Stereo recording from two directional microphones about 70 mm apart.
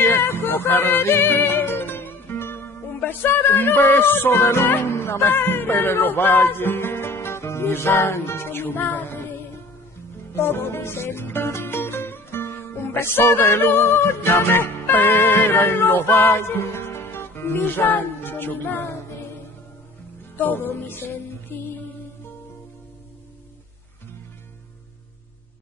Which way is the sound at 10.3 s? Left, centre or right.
Left.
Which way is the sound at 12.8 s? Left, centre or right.
Left.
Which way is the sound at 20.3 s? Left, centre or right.
Left.